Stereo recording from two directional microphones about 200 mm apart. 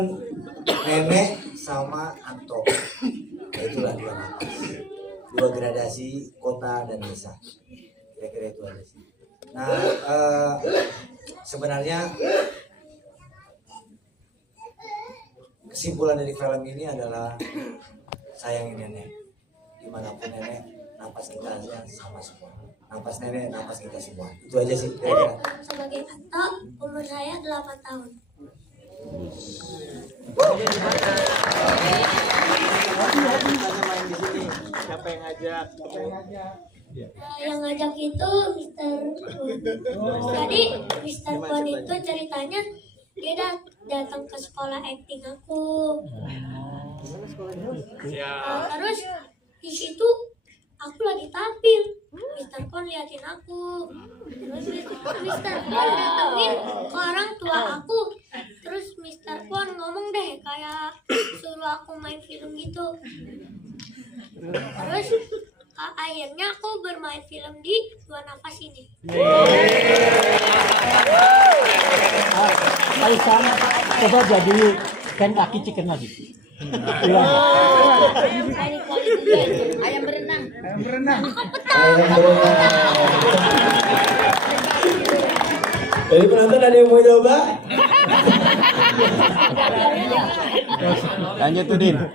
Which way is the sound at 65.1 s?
30° right (ahead or behind).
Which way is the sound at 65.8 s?
5° right (ahead or behind).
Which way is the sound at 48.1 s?
5° right (ahead or behind).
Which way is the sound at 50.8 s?
5° right (ahead or behind).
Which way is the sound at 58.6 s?
5° right (ahead or behind).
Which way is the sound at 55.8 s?
25° right (ahead or behind).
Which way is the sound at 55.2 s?
10° right (ahead or behind).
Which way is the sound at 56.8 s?
10° right (ahead or behind).